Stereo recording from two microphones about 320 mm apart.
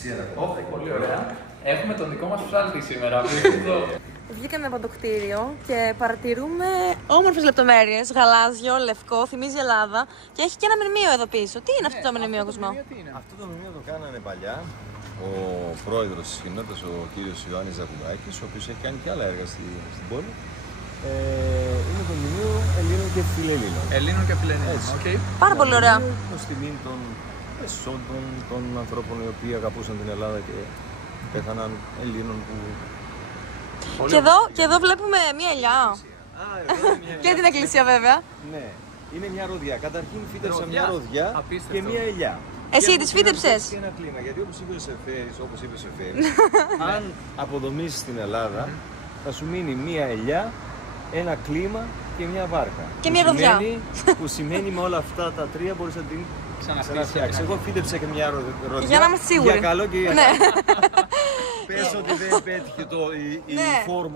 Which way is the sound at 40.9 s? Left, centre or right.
Centre.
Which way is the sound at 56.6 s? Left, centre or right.
Right.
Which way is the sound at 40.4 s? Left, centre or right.
Right.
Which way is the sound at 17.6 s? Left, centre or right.
Centre.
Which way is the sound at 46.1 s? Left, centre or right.
Right.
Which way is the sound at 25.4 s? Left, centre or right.
Centre.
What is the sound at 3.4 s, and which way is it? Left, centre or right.
A man's voice, centre.